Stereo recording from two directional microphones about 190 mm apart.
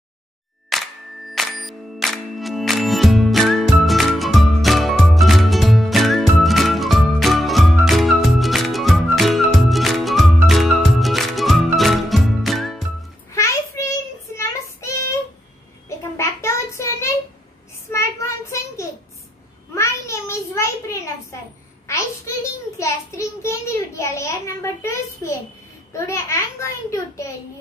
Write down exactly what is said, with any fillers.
I study in class three in Kendriya Vidyalaya number two S P N. Today I am going to tell you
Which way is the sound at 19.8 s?
15° left (ahead or behind).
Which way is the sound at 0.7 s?
Centre (ahead or behind).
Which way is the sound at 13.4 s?
15° left (ahead or behind).